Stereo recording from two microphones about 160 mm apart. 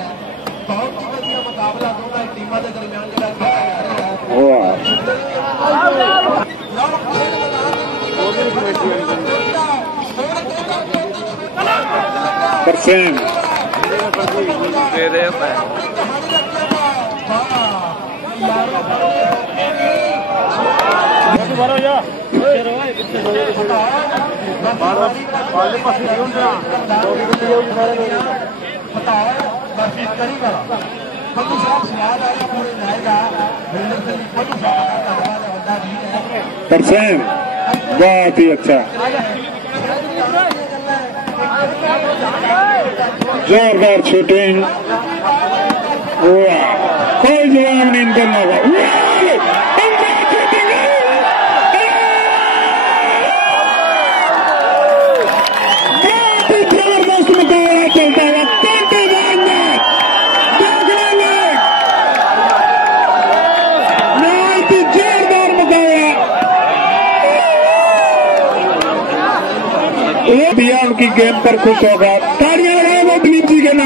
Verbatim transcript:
बहुत ही ਵਧੀਆ ਮੁਕਾਬਲਾ ਦੋਨਾਂ ਟੀਮਾਂ ਦੇ ਦਰਮਿਆਨ ਜਿਹੜਾ ਕੀਤਾ ਜਾ ਰਿਹਾ ਹੈ। परसेंट दे दे बारो जा वाले पास घेऊन जा बताओ बर्फी करी करा फल्लू साहब सवाल आया पूरे जाएगा बिल्डर से फल्लू साहब का हमारा होता नहीं है परसेंट बहुत ही अच्छा जोरदार शूटिंग कोई जवाब नहीं करना जबरदस्त मुकाबला चलता है जोरदार मुकाबला उनकी गेम पर खुश होगा। तालियां लगाए वो दिलीप जी के नाम।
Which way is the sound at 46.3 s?
55° right (ahead or behind).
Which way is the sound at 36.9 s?
60° right (ahead or behind).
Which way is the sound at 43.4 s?
55° right (ahead or behind).